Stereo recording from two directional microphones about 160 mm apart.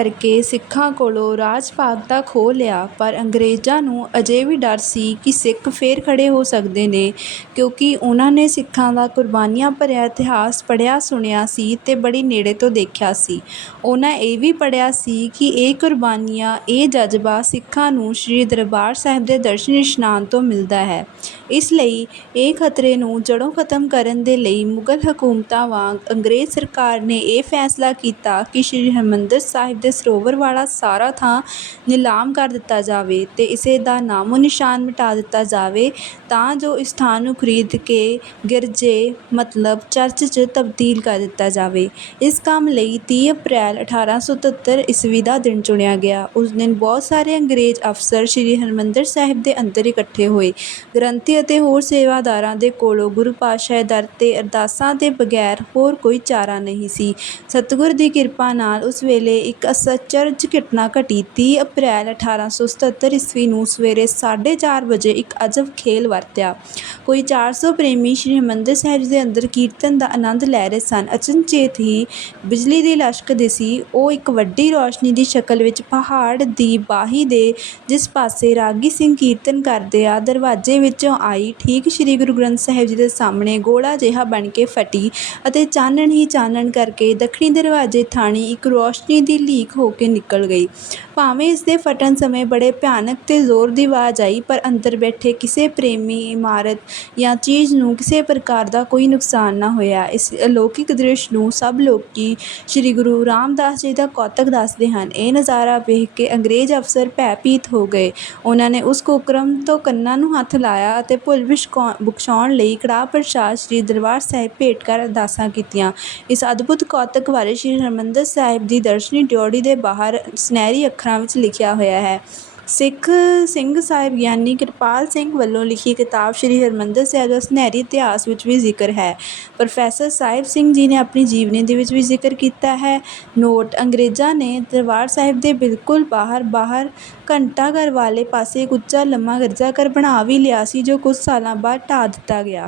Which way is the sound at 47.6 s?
50° right (ahead or behind).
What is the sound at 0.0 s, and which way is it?
Speech, 55° right (ahead or behind).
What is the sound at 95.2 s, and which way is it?
A woman's voice, 45° right (ahead or behind).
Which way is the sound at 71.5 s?
45° right (ahead or behind).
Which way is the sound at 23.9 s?
55° right (ahead or behind).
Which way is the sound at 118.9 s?
40° right (ahead or behind).